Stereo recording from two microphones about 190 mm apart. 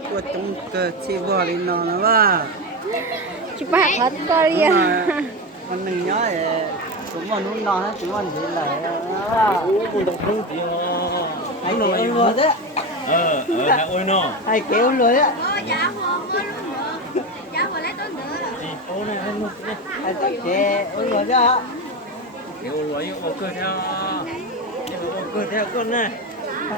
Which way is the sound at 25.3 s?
45° left (ahead or behind).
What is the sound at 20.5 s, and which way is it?
Speech, 45° left (ahead or behind).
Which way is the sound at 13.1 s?
45° left (ahead or behind).